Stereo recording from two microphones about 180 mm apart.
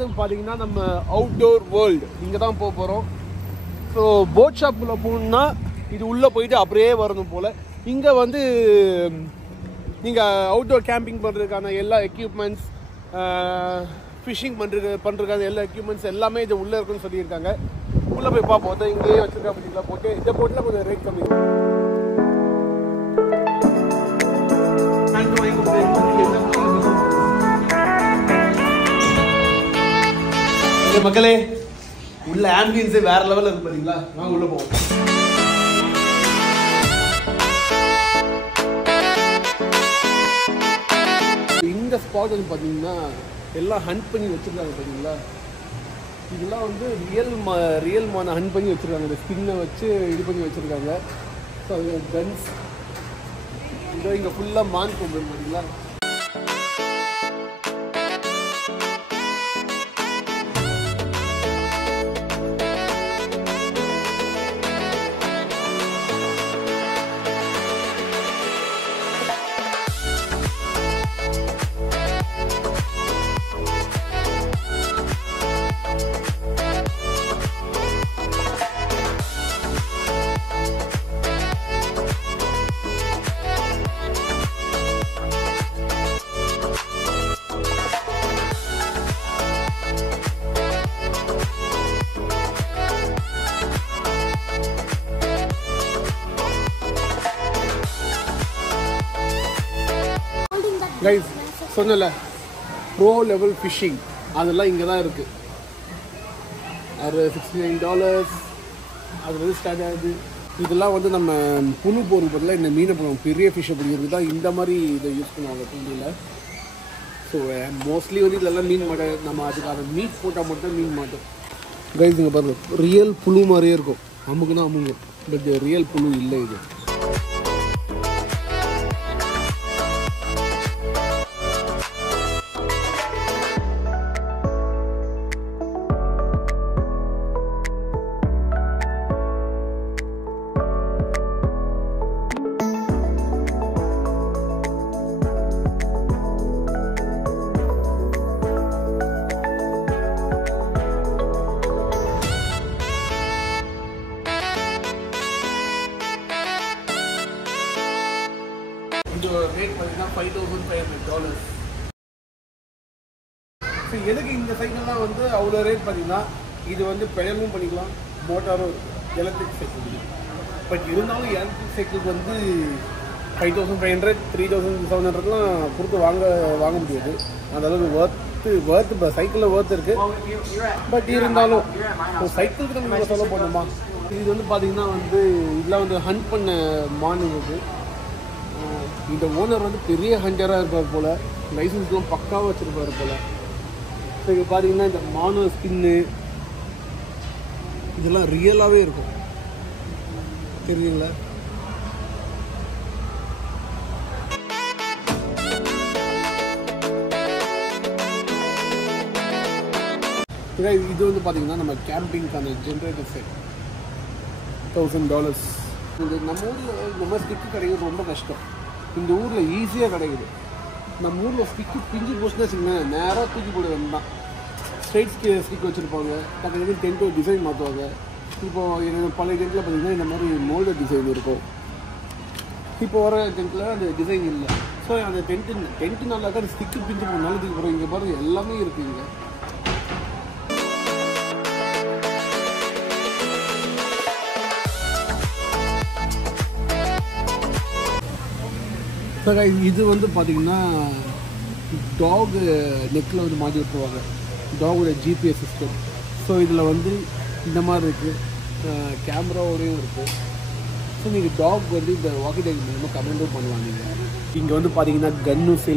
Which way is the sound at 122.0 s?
35° right (ahead or behind).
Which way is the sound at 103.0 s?
Centre (ahead or behind).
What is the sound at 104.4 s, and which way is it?
A man's voice, 5° right (ahead or behind).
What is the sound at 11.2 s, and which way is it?
Speech, 20° left (ahead or behind).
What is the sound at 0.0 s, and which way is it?
Speech, 5° right (ahead or behind).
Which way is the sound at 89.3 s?
Centre (ahead or behind).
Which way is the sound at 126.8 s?
Centre (ahead or behind).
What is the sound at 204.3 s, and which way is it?
Music, centre (ahead or behind).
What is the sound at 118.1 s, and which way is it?
A man's voice, 5° right (ahead or behind).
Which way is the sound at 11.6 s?
Centre (ahead or behind).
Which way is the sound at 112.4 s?
50° right (ahead or behind).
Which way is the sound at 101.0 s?
Centre (ahead or behind).